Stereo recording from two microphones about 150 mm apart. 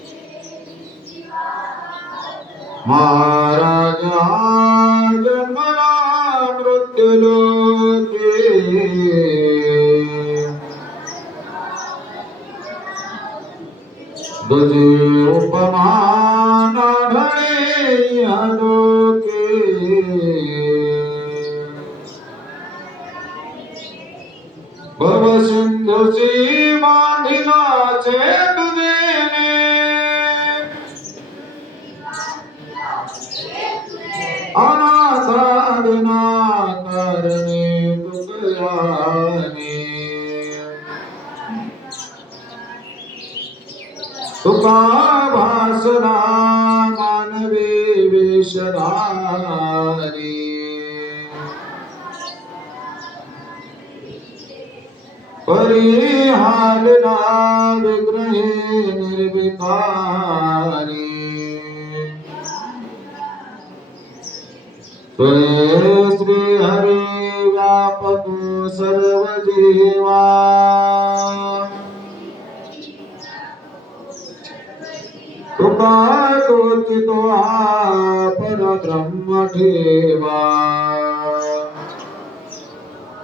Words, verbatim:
महाराजा जन्मला मृत्युलोके गजे उपमा ढळे आलोके भव सिंधुची बांधिलाचे तुझेने अनाथादना करणे तुकयाने तुका भासना मानवी वेशधारी परिहालना विग्रहे निर्विकारी त्वये श्री हरे व्यापक सर्वजीवा तुका तोचि तो परब्रह्म ठेवा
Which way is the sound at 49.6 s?
30° right (ahead or behind).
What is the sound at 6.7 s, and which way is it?
Music, 30° right (ahead or behind).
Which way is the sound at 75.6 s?
20° right (ahead or behind).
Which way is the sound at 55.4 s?
25° right (ahead or behind).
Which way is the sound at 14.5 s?
30° right (ahead or behind).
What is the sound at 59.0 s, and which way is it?
Mantra, 30° right (ahead or behind).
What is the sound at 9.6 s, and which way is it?
Music, 30° right (ahead or behind).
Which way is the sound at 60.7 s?
25° right (ahead or behind).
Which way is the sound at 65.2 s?
30° right (ahead or behind).